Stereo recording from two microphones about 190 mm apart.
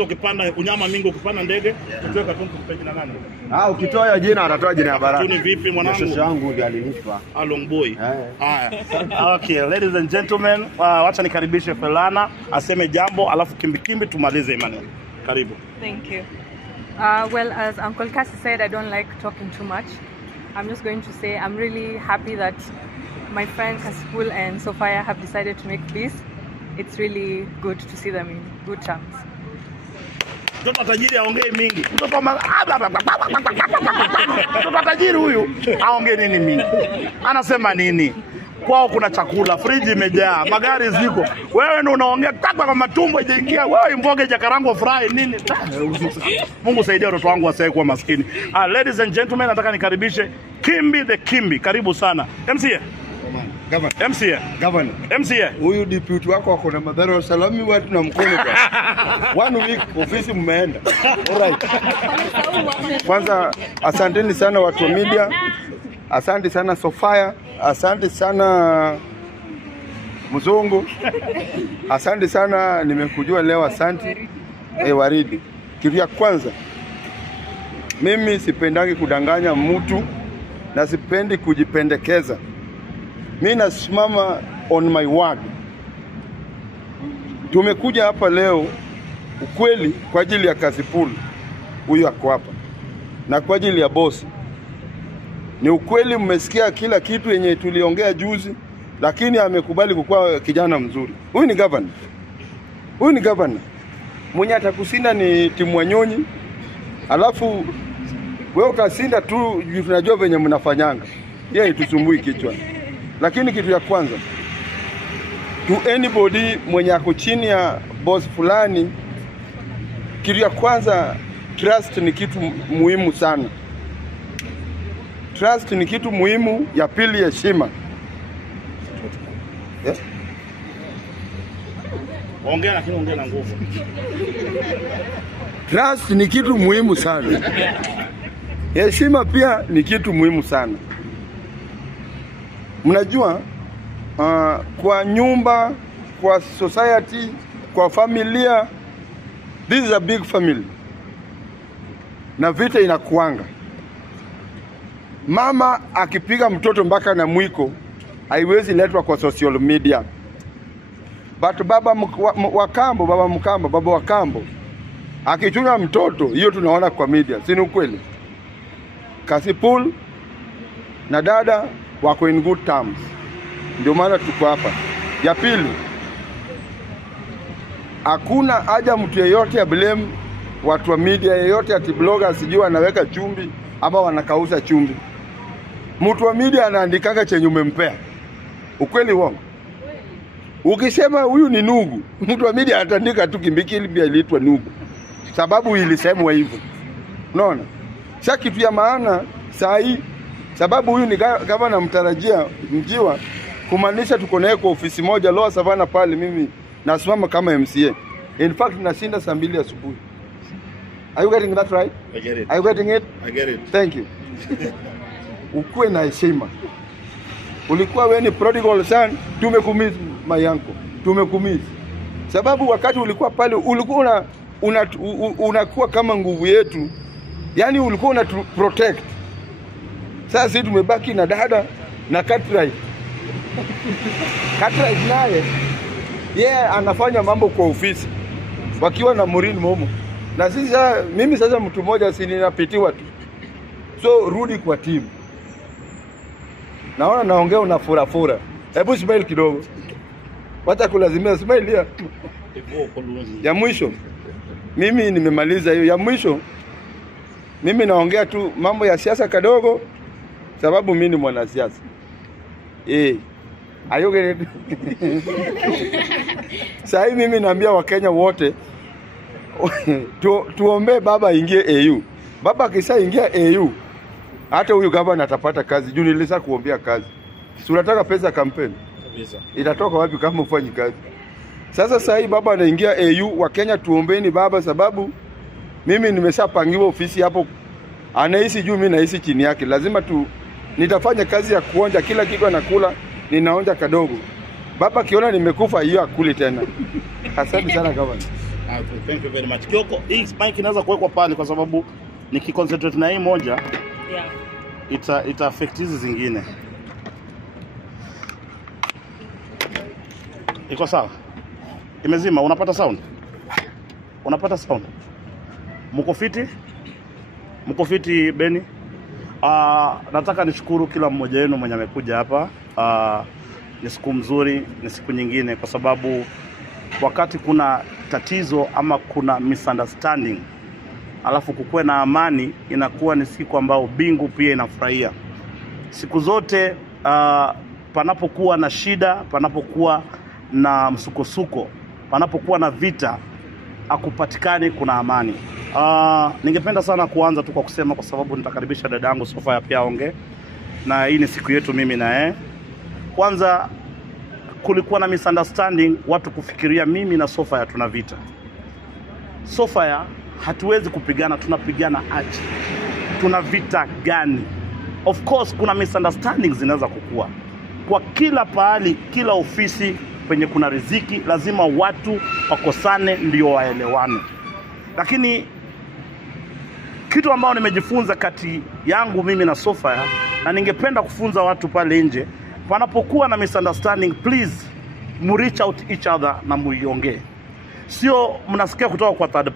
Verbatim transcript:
Ukipanda unyama mingi ukipanda ndege, tutoe katuni tupe jina nani? Ah, ukitoa jina atatoa jina ya Baraka. Katuni vipi mwanangu? Shosho yangu ndiye alinipa. Along boy. Haya. Okay, ladies and gentlemen, uh, wacha nikaribishe Felana aseme jambo alafu kimbi kimbi tumalize maneno. Karibu. Thank you. Uh, well, as Uncle Cassie said, I don't like talking too much. I'm just going to say I'm really happy that my friend Kasipul and Sophia have decided to make peace. It's really good to see them in good terms. Mtoto tajiri aongee mingi. Mtoto Mtoto tajiri huyu aongee nini mingi? Anasema nini? Kwao kuna chakula, friji imejaa, magari ziko. Wewe ndio unaongea takwa kwa matumbo hajaingia. Wewe mboga jakarango fry nini? Mungu saidia watoto wangu wasiwe kuwa maskini. Ah, ladies and gentlemen, nataka nikaribishe Kimbi the Kimbi. Karibu sana. M C A. Governor. M C A. Governor. M C A. Huyu deputy wako wako na madhara wa salami watu na mkono kwa. One week ofisi mmeenda. Alright. Kwanza asanteni sana watu wa media. Asante sana Sophia. Asante sana Mzungu. Asante sana nimekujua leo, asante. Eh, Waridi. Kitu ya kwanza, mimi sipendagi kudanganya mtu na sipendi kujipendekeza. Mimi nasimama on my word. Tumekuja hapa leo ukweli kwa ajili ya Kasipul. Huyu ako hapa. Na kwa ajili ya boss. Ni ukweli mmesikia kila kitu yenye tuliongea juzi, lakini amekubali kukuwa kijana mzuri. Huyu ni governor. Huyu ni governor. Mwenye atakusinda ni Timu Wanyonyi. Alafu wewe ukasinda tu tunajua venye mnafanyanga. Yeye itusumbui kichwa. Lakini kitu ya kwanza, to anybody mwenye ako chini ya boss fulani, kitu ya kwanza, trust ni kitu muhimu sana. Trust ni kitu muhimu. Ya pili, heshima. Yeah? Ongea lakini ongea na nguvu. Trust ni kitu muhimu sana. Heshima pia ni kitu muhimu sana. Mnajua uh, kwa nyumba, kwa society, kwa familia, this is a big family. Na vita inakuanga. Mama akipiga mtoto mpaka na mwiko haiwezi letwa kwa social media. But baba wakambo, baba mkambo, baba wakambo akichuna mtoto, hiyo tunaona kwa media. Si ni ukweli? Kasipul na dada wako in good terms. Ndio maana tuko hapa. Ya pili, hakuna haja mtu yeyote ya blame watu wa media yeyote ati blogger sijui anaweka chumbi ama wanakauza chumbi. Mtu wa media anaandikanga chenye umempea. Ukweli wongo? Ukisema huyu ni nugu, mtu wa media ataandika tu Kimbikili pia iliitwa nugu. Sababu ilisemwa hivyo. Unaona? Sasa kitu ya maana saa hii, sababu huyu ni kama namtarajia mjiwa, kumaanisha tuko naye kwa ofisi moja Lower Savannah pale, mimi nasimama kama M C A. In fact nashinda saa mbili asubuhi. Are you getting that right? I get it. Are you getting it? I get it. Thank you. Ukuwe na heshima. Ulikuwa wewe ni prodigal son, tumekumiss mayanko. Tumekumiss. Sababu wakati ulikuwa pale ulikuwa una unakuwa una, una kama nguvu yetu. Yaani ulikuwa una protect. Sasa sisi tumebaki na dada na Katrai. Katrai naye yeah, anafanya mambo kwa ofisi wakiwa na Maureen Momo. Na sisi mimi sasa mtu mmoja si ninapitiwa tu. So rudi kwa timu. Naona naongea una fura fura. Hebu smile kidogo. Wacha kulazimia smile ya. Ya mwisho. Mimi nimemaliza hiyo ya mwisho. Mimi naongea tu mambo ya siasa kadogo sababu mimi ni mwanasiasa. Eh. Ayoge. Sasa mimi naambia Wakenya wote tu, tuombe baba ingie A U. Baba kisa ingia A U. Hata huyu gavana atapata kazi. Juu nilisa kuombea kazi. Si unataka pesa kampeni? Kabisa. Itatoka wapi kama ufanyi kazi? Sasa sasa hii baba anaingia A U, Wakenya tuombeni baba sababu mimi nimeshapangiwa ofisi hapo. Anaishi juu mimi naishi chini yake. Lazima tu nitafanya kazi ya kuonja kila kitu anakula, ninaonja kadogo. Baba kiona nimekufa hiyo akuli tena. Asante sana gavana. Okay, thank you very much. Kioko, hii spike inaweza kuwekwa pale kwa sababu nikiconcentrate na hii moja, yeah, ita ita affect hizi zingine. Iko sawa? Imezima, unapata sound? Unapata sound? Mko fiti? Mko fiti Beni? Ah, uh, nataka nishukuru kila mmoja wenu mwenye amekuja hapa. Ah, uh, ni siku mzuri, ni siku nyingine kwa sababu wakati kuna tatizo ama kuna misunderstanding alafu kukue na amani, inakuwa ni siku ambao bingu pia inafurahia. Siku zote uh, panapokuwa na shida, panapokuwa na msukosuko, panapokuwa na vita, akupatikane kuna amani. Uh, ningependa sana kuanza tu kwa kusema kwa sababu nitakaribisha dadangu Sofia pia aongee. Na hii ni siku yetu mimi na yeye. Kwanza kulikuwa na misunderstanding, watu kufikiria mimi na Sofia tuna vita. Sofia hatuwezi kupigana, tunapigana aje? Tuna vita gani? Of course kuna misunderstandings zinaweza kukua. Kwa kila pahali, kila ofisi penye kuna riziki, lazima watu wakosane ndio waelewane. Lakini kitu ambao nimejifunza kati yangu mimi na Sofia, na ningependa kufunza watu pale nje, panapokuwa na misunderstanding, please mu reach out each other na muiongee. Sio mnasikia kutoka kwa third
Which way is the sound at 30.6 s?
30° right (ahead or behind).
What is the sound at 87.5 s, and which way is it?
A man's voice, 10° left (ahead or behind).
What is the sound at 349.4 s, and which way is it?
A man's voice, 5° right (ahead or behind).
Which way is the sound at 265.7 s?
65° left (ahead or behind).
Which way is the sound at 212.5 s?
15° right (ahead or behind).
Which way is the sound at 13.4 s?
20° right (ahead or behind).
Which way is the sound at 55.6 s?
50° left (ahead or behind).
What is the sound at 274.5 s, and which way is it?
Speech, 5° right (ahead or behind).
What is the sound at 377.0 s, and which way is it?
A man's voice, 15° right (ahead or behind).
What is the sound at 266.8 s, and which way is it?
Speech, 10° right (ahead or behind).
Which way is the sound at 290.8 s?
15° right (ahead or behind).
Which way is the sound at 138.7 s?
10° right (ahead or behind).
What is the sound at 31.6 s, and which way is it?
Speech, 20° right (ahead or behind).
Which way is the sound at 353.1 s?
15° right (ahead or behind).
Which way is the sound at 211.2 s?
20° right (ahead or behind).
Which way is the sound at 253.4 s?
5° right (ahead or behind).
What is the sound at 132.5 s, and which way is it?
A man's voice, 45° right (ahead or behind).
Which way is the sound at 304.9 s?
25° right (ahead or behind).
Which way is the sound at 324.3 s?
15° right (ahead or behind).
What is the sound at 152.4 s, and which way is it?
Speech, 10° right (ahead or behind).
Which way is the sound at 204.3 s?
5° left (ahead or behind).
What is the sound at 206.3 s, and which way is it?
Speech, 10° right (ahead or behind).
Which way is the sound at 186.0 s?
10° right (ahead or behind).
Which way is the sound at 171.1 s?
Centre (ahead or behind).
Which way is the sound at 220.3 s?
20° right (ahead or behind).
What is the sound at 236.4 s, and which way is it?
Speech, 25° right (ahead or behind).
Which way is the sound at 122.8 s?
10° left (ahead or behind).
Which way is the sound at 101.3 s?
Centre (ahead or behind).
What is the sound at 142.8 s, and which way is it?
Speech, 15° right (ahead or behind).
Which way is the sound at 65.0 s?
15° left (ahead or behind).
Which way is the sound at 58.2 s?
Centre (ahead or behind).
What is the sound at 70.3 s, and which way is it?
A man's voice, 10° left (ahead or behind).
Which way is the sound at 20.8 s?
15° right (ahead or behind).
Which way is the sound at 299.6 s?
40° right (ahead or behind).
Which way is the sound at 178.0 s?
15° right (ahead or behind).